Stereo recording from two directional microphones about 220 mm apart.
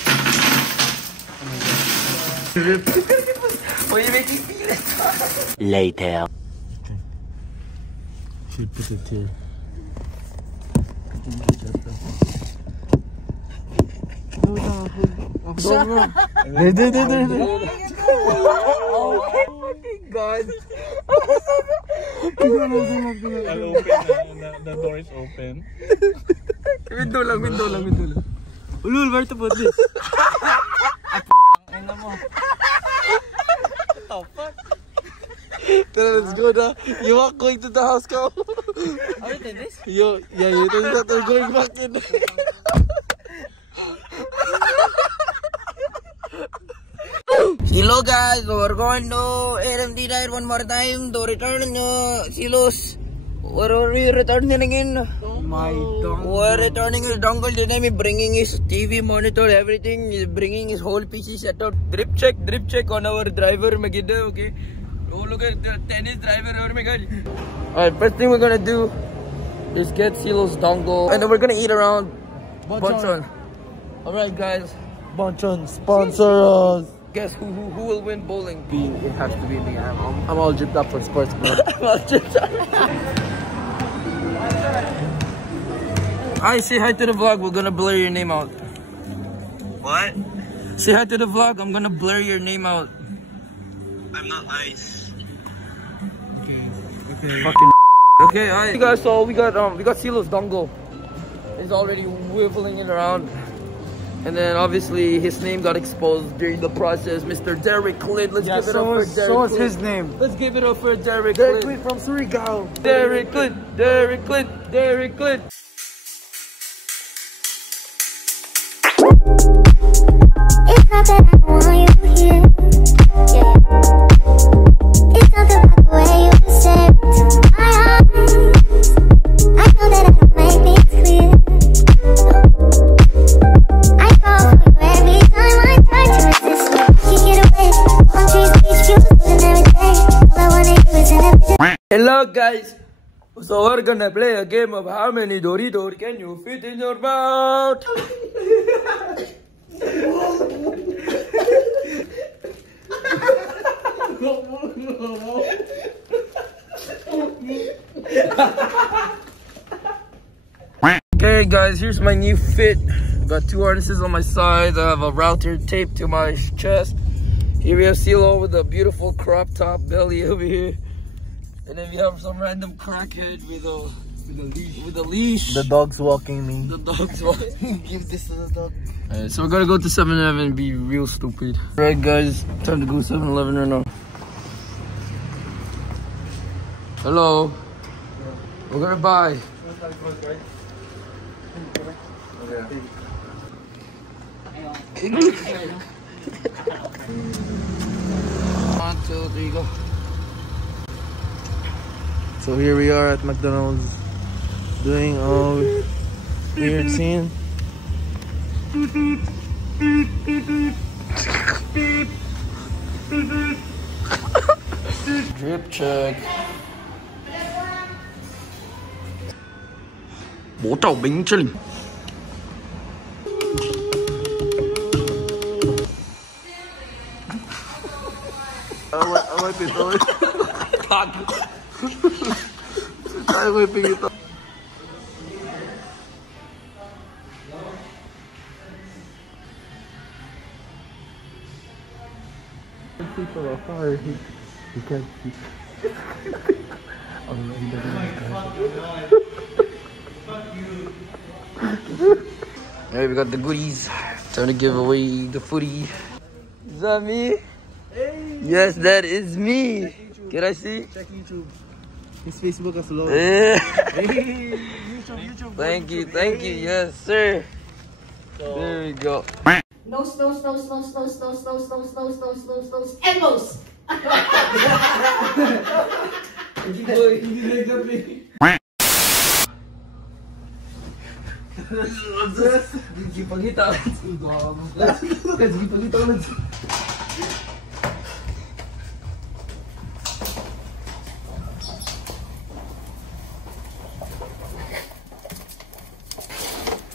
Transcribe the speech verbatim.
Later. Should put it here. Dur dur dur dur. Oh my fucking god. I'll open na. The door is open. Window lang, window lang, window lang. Ulul, where to put this? Ano mo? What the fuck? Tara, let's go na. You are going to the house, go. Are you doing this? Yo, yeah, you doing that. We're going back in. Hello guys, we're going to R M D ride one more time to return uh, Silos. Where are we returning again? Oh my god. We're returning his dongle today. We're bringing his T V monitor, everything. He's bringing his whole P C setup. Drip check, drip check on our driver. Okay. Oh, look at the tennis driver. Oh my god. Alright, first thing we're gonna do is get Silos dongle. And then we're gonna eat around Bonchon. Alright guys. Bonchon, sponsor us. Guess who, who who will win bowling? Me. It has to be me. I'm, I'm, I'm all dripped up for sports club. I'm all dripped up. Hi, say hi to the vlog. We're gonna blur your name out. What? Say hi to the vlog. I'm gonna blur your name out. I'm not nice. Okay. Okay. Fucking. Okay. Alright. Guys, so we got um we got Silos dongle. He's already wiggling it around. And then obviously his name got exposed during the process. Mister Derek Clint. Let's yeah, give it so up for Derek. So what's his name? Let's give it up for Derek, Derek Clint. Clint from Surigao. Derek Clint. Derek Clint. Derek Clint. It's not that I want you here. Yeah. It's not the way you said to my eyes. I know that I don't make me clear. Hello guys, so we're gonna play a game of how many Doritos can you fit in your mouth? Okay guys, here's my new fit. Got two harnesses on my sides. I have a router taped to my chest. Here we have Silo with a beautiful crop top belly over here. And then we have some random crackhead with a with a leash. With a leash. The dog's walking me. The dog's walking. Give this to the dog. Alright, so we're gonna go to seven eleven and be real stupid. Alright guys, time to go to seven eleven right now. Hello. Yeah. We're gonna buy. One, two, three, go. So here we are at McDonald's doing a weird scene. Drip check. Bố trầu bánh chili. Away pito. Tag. Tayo may pingito. People are far. He, he can't see. Oh no, he doesn't. Alright, we got the goodies. Time to give away the footy. Is that me? Hey. Yes, that is me. Can I see? Check YouTube. His Facebook as well. Hey. Hey. YouTube, YouTube. Thank you, thank you. Yes, sir. So. There we go. Nose, nose, nose, nose, nose, nose, nose, nose, nose, nose, nose, nose, elbows. Gigi pagita. Gigi pagita.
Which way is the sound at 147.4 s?
5° left (ahead or behind).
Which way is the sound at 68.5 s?
15° left (ahead or behind).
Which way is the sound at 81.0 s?
5° left (ahead or behind).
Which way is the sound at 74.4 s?
Centre (ahead or behind).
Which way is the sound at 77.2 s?
5° left (ahead or behind).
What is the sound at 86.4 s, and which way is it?
A man's voice, 10° left (ahead or behind).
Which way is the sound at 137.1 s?
Centre (ahead or behind).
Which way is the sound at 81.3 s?
30° left (ahead or behind).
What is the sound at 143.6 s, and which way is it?
A man's voice, 5° left (ahead or behind).